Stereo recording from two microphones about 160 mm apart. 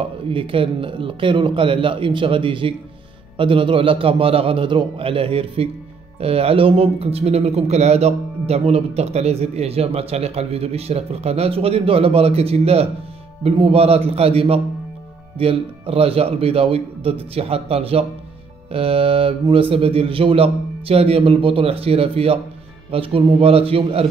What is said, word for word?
اللي كان القيل والقال على امتى غادي يجي، غادي نهضروا على كامارا، غنهضروا على هيرفي. آه على العموم كنتمنى منكم كالعاده دعمونا بالضغط على زر الاعجاب مع التعليق على الفيديو والاشتراك في القناه. وغادي نبداو على بركه الله بالمباراه القادمه ديال الرجاء البيضاوي ضد اتحاد طنجة. آه بالمناسبه ديال الجوله الثانيه من البطوله الاحترافيه غتكون مباراه يوم الاربعاء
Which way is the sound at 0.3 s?
35° right (ahead or behind).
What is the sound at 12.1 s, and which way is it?
Speech, 40° right (ahead or behind).